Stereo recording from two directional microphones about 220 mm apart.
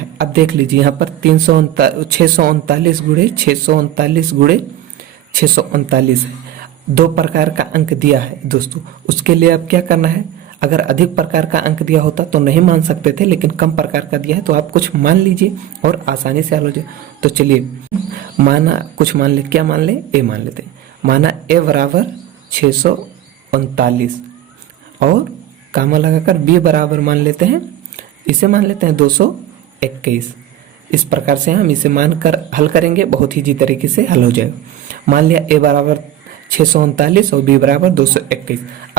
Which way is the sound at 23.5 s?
40° right (ahead or behind).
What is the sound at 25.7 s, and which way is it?
Speech, 40° right (ahead or behind).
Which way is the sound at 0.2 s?
45° right (ahead or behind).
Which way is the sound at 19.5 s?
40° right (ahead or behind).